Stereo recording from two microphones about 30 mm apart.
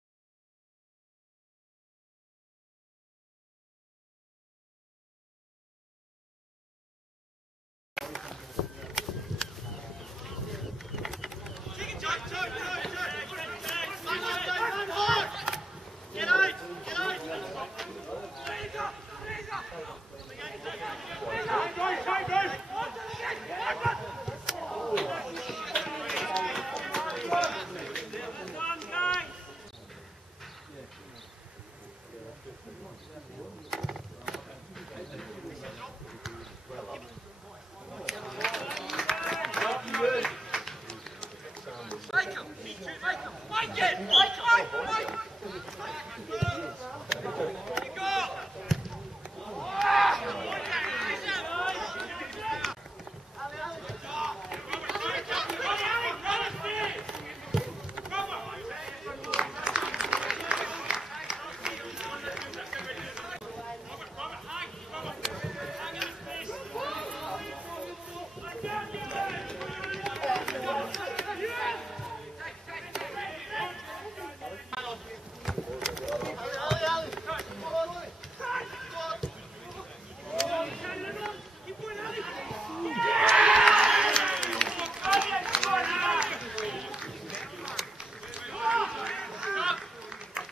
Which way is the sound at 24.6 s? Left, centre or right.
Centre.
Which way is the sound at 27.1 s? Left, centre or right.
Centre.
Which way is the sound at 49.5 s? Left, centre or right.
Centre.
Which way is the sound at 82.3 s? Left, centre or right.
Centre.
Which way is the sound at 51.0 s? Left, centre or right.
Centre.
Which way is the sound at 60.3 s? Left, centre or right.
Centre.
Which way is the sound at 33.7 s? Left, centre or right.
Centre.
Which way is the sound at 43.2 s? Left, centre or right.
Centre.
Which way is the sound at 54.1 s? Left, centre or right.
Centre.